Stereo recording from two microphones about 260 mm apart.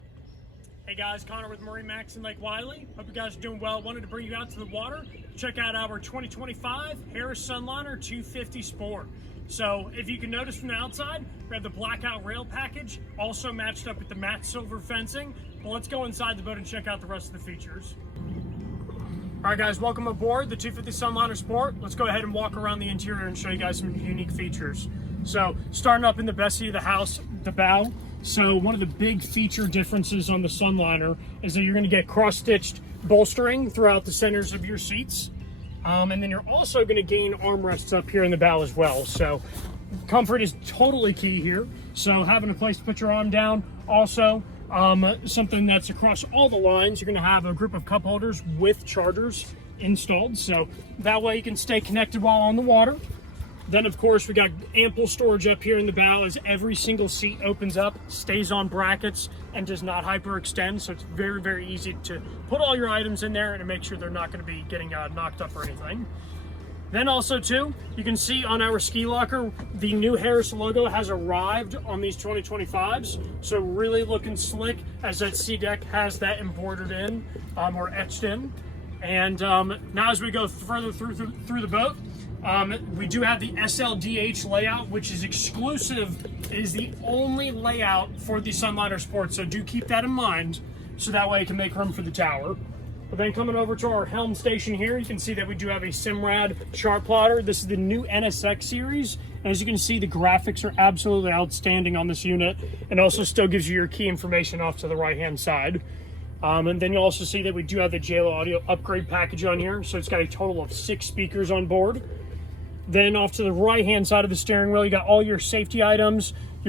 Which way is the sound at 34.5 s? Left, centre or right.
Left.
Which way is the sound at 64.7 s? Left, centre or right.
Centre.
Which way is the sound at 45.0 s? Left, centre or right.
Left.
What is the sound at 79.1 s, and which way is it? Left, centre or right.
Speech, centre.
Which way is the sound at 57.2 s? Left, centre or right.
Centre.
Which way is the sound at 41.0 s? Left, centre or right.
Centre.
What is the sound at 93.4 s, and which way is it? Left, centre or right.
Speech, right.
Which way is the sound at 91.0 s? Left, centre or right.
Centre.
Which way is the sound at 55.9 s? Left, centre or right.
Left.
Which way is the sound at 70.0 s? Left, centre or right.
Centre.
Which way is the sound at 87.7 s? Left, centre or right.
Centre.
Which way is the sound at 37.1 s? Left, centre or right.
Centre.